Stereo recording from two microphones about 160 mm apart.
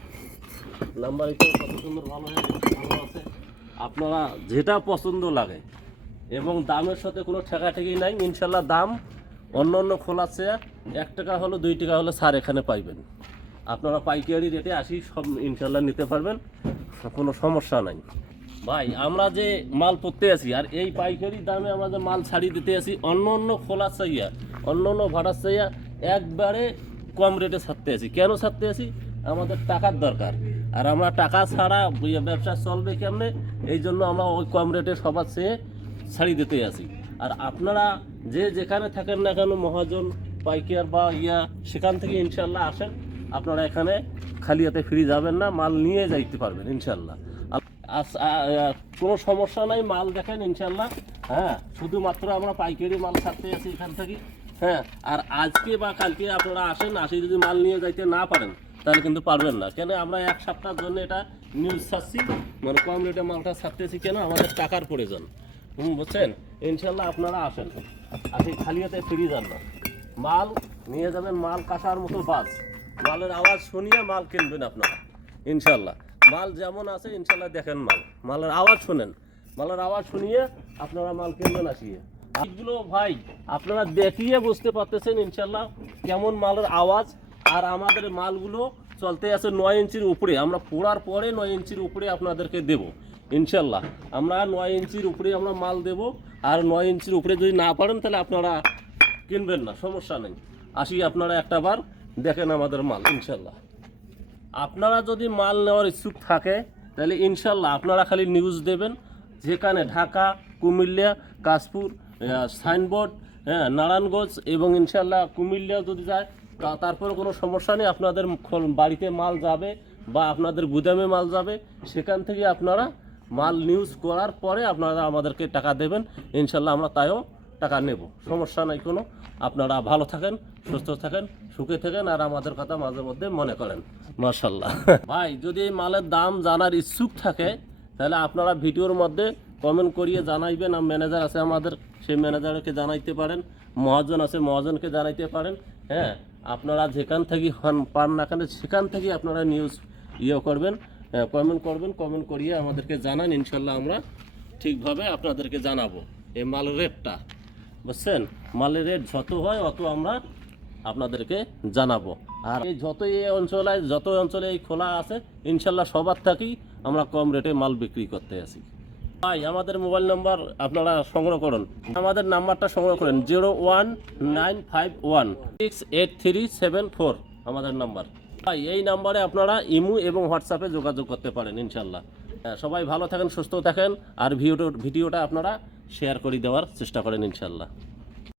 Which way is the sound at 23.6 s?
40° left (ahead or behind).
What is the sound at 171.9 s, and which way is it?
Speech, 20° left (ahead or behind).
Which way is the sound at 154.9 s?
70° left (ahead or behind).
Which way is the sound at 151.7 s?
45° left (ahead or behind).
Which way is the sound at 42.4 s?
15° left (ahead or behind).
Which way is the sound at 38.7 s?
25° right (ahead or behind).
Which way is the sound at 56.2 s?
35° left (ahead or behind).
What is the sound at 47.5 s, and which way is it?
Speech, 30° left (ahead or behind).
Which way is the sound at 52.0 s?
20° left (ahead or behind).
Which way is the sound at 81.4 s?
10° left (ahead or behind).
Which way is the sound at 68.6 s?
55° left (ahead or behind).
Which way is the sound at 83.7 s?
5° left (ahead or behind).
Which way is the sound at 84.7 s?
25° left (ahead or behind).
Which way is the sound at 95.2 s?
25° left (ahead or behind).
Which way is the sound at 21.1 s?
20° left (ahead or behind).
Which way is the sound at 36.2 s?
45° left (ahead or behind).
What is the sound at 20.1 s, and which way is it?
A man's voice, 15° left (ahead or behind).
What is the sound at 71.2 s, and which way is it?
Speech, 10° left (ahead or behind).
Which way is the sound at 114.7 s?
20° left (ahead or behind).